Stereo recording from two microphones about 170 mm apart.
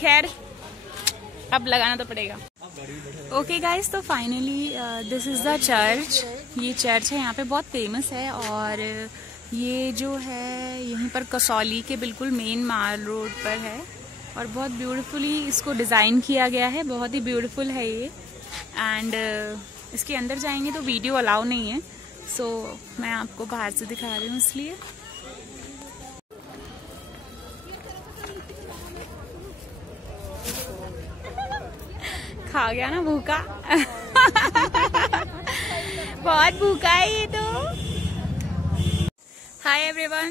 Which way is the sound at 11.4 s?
5° right (ahead or behind).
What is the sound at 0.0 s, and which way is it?
Speech, 15° right (ahead or behind).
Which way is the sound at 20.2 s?
15° right (ahead or behind).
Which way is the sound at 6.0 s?
20° right (ahead or behind).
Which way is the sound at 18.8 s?
Centre (ahead or behind).